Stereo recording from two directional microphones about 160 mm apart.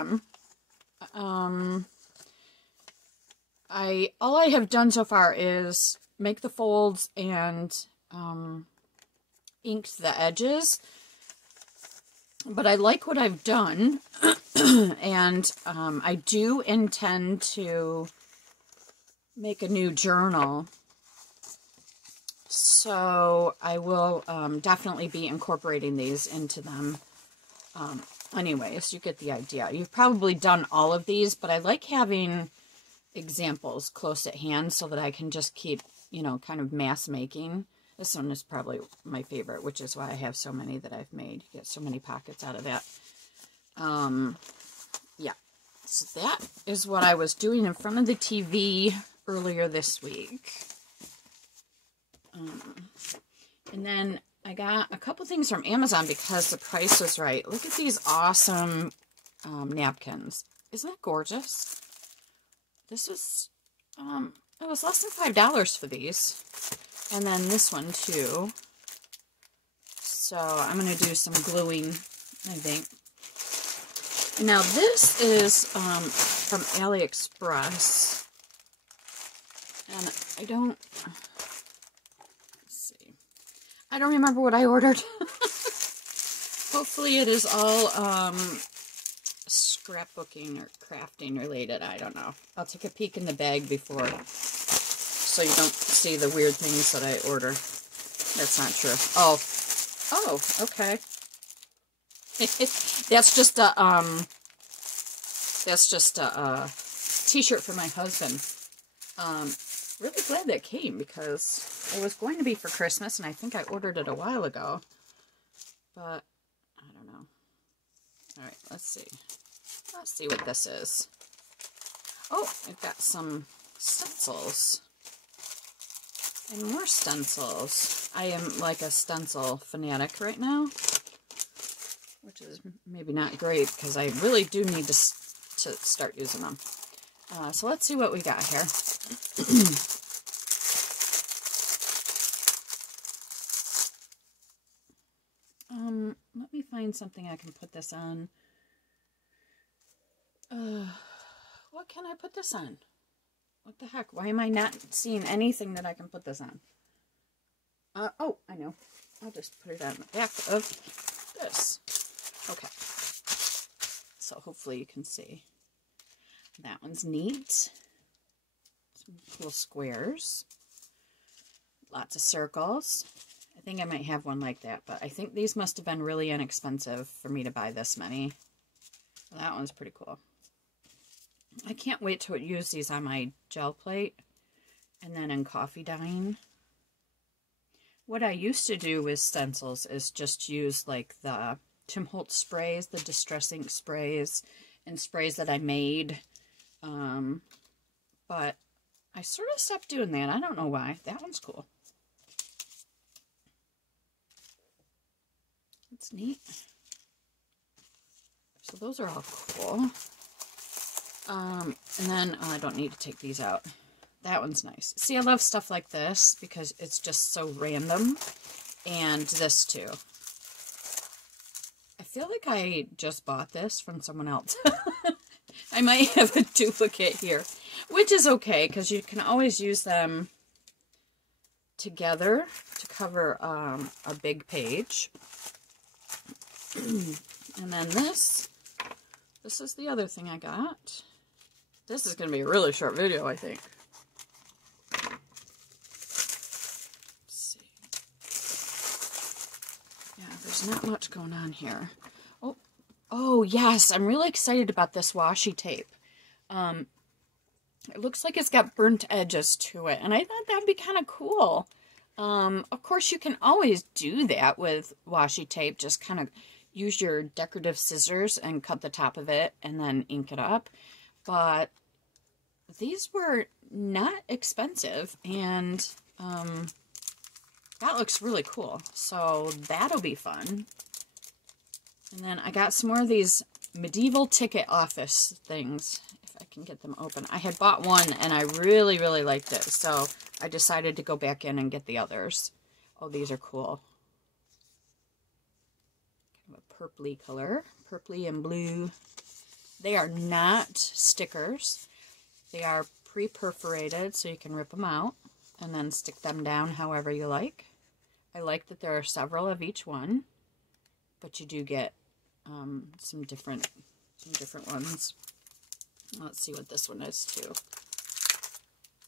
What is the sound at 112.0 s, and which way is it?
Speech, 10° right (ahead or behind).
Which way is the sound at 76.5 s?
25° left (ahead or behind).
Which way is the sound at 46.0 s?
30° left (ahead or behind).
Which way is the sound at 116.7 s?
30° left (ahead or behind).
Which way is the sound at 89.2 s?
30° left (ahead or behind).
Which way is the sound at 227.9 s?
35° left (ahead or behind).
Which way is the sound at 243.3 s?
5° left (ahead or behind).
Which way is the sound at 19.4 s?
30° left (ahead or behind).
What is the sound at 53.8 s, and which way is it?
Speech, 50° left (ahead or behind).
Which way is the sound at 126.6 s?
35° left (ahead or behind).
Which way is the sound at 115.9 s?
30° left (ahead or behind).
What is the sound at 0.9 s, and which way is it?
Speech, 30° left (ahead or behind).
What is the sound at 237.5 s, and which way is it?
Speech, 30° left (ahead or behind).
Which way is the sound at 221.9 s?
35° left (ahead or behind).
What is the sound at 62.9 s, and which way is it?
Speech, 40° left (ahead or behind).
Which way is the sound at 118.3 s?
30° left (ahead or behind).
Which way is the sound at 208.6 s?
35° left (ahead or behind).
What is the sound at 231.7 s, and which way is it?
Speech, 30° left (ahead or behind).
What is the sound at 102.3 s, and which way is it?
Speech, 30° left (ahead or behind).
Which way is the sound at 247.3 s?
30° left (ahead or behind).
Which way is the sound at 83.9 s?
25° left (ahead or behind).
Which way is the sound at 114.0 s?
30° left (ahead or behind).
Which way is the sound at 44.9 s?
25° left (ahead or behind).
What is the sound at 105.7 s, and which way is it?
Speech, 30° left (ahead or behind).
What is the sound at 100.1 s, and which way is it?
Speech, 25° left (ahead or behind).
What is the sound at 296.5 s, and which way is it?
Speech, 40° left (ahead or behind).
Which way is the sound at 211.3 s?
30° left (ahead or behind).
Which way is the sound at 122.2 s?
25° left (ahead or behind).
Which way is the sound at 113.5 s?
25° left (ahead or behind).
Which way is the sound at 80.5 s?
35° left (ahead or behind).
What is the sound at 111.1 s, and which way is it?
Speech, 15° left (ahead or behind).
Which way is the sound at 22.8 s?
30° left (ahead or behind).